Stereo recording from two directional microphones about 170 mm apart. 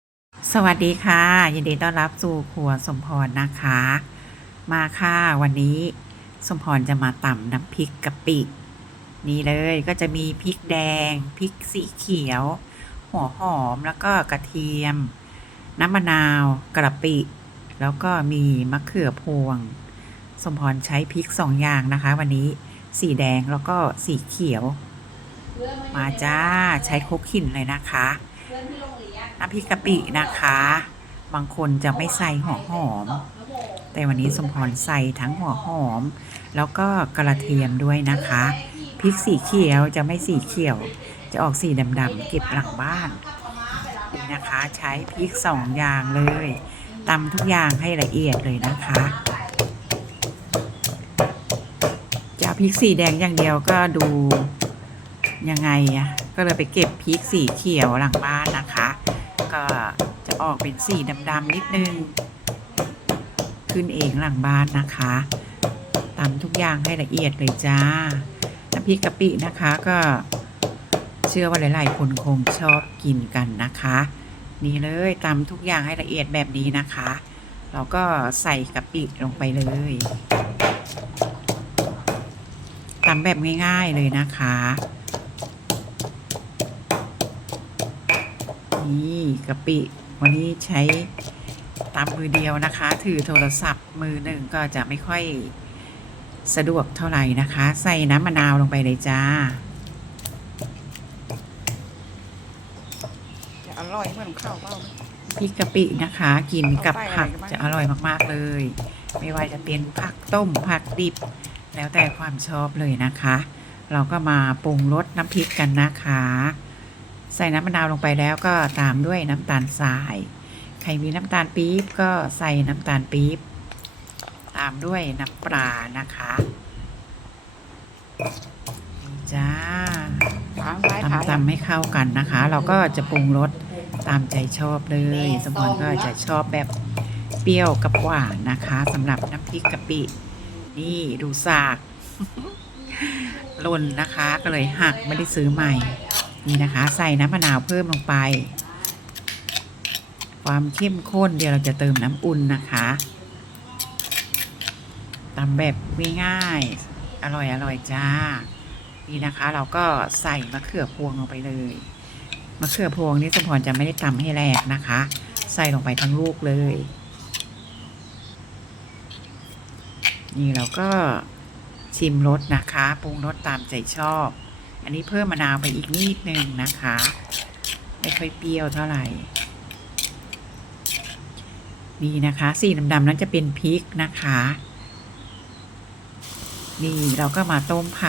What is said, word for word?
สวัสดีค่ะยินดีต้อนรับสู่ครัวสมพรนะคะมาค่ะวันนี้สมพรจะมาตำน้ำพริกกะปินี่เลยก็จะมีพริกแดงพริกสีเขียวหัวหอมแล้วก็กระเทียมน้ำมะนาวกะปิแล้วก็มีมะเขือพวงสมพรใช้พริกสองอย่างนะคะวันนี้สีแดงแล้วก็สีเขียวมาจ้าใช้ครกหินเลยนะคะน้ำพริกกะปินะคะบางคนจะไม่ใส่หัวหอมแต่วันนี้สมพรใส่ทั้งหัวหอมแล้วก็กระเทียมด้วยนะคะพริกสีเขียวจะไม่สีเขียวจะออกสีดำๆเก็บหลังบ้านนี่นะคะใช้พริกสองอย่างเลยตำทุกอย่างให้ละเอียดเลยนะคะจะพริกสีแดงอย่างเดียวก็ดูยังไงอ่ะก็เลยไปเก็บพริกสีเขียวหลังบ้านนะคะก็จะออกเป็นสีดำๆนิดนึงขึ้นเองหลังบ้านนะคะตำทุกอย่างให้ละเอียดเลยจ้าน้ำพริกกะปินะคะก็เชื่อว่าหลายๆคนคงชอบกินกันนะคะนี่เลยตำทุกอย่างให้ละเอียดแบบนี้นะคะเราก็ใส่กะปิลงไปเลยตำแบบง่ายๆเลยนะคะนี่กะปิวันนี้ใช้ตำมือเดียวนะคะถือโทรศัพท์มือหนึ่งก็จะไม่ค่อยสะดวกเท่าไหร่นะคะใส่น้ำมะนาวลงไปเลยจ้าจะอร่อยเหมือนข้าวเปล่าพริกกะปินะคะกินกับผักจะอร่อยมากๆเลยไม่ว่าจะเป็นผักต้มผักดิบแล้วแต่ความชอบเลยนะคะเราก็มาปรุงรสน้ำพริกกันนะคะใส่น้ำมะนาวลงไปแล้วก็ตามด้วยน้ำตาลทรายใครมีน้ำตาลปี๊บก็ใส่น้ำตาลปี๊บตามด้วยน้ำปลานะคะจ้าตำๆให้เข้ากันนะคะเราก็จะปรุงรสตามใจชอบเลยสมพรก็จะชอบแบบเปรี้ยวกับหวานนะคะสำหรับน้ำพริกกะปินี่ดูสากหล่นนะคะก็เลยหักไม่ได้ซื้อใหม่นี่นะคะใส่น้ำมะนาวเพิ่มลงไปความเข้มข้นเดี๋ยวเราจะเติมน้ำอุ่นนะคะตำแบบง่ายๆอร่อยอร่อยจ้านี่นะคะเราก็ใส่มะเขือพวงลงไปเลยมะเขือพวงนี้สมพรจะไม่ได้ตำให้แหลกนะคะใส่ลงไปทั้งลูกเลยนี่เราก็ชิมรสนะคะปรุงรสตามใจชอบอันนี้เพิ่มมะนาวไปอีกนิดนึงนะคะไม่ค่อยเปรี้ยวเท่าไหร่นี่นะคะสีดำๆนั้นจะเป็นพริกนะคะนี่เราก็มาต้มผั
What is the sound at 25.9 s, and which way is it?
Speech, 10° right (ahead or behind).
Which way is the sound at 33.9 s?
10° right (ahead or behind).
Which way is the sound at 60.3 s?
5° right (ahead or behind).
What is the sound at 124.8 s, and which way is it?
A woman's voice, 10° right (ahead or behind).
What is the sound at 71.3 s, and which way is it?
Speech, 10° right (ahead or behind).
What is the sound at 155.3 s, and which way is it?
Speech, 10° right (ahead or behind).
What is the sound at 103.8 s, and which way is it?
Speech, centre (ahead or behind).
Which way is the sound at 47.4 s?
10° right (ahead or behind).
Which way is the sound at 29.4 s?
10° right (ahead or behind).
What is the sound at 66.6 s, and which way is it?
Speech, 10° right (ahead or behind).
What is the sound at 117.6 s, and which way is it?
A woman's voice, 10° right (ahead or behind).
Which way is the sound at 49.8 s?
20° left (ahead or behind).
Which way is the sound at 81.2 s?
20° left (ahead or behind).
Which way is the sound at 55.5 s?
10° right (ahead or behind).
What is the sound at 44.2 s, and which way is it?
Speech, 10° right (ahead or behind).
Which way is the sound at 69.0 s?
10° right (ahead or behind).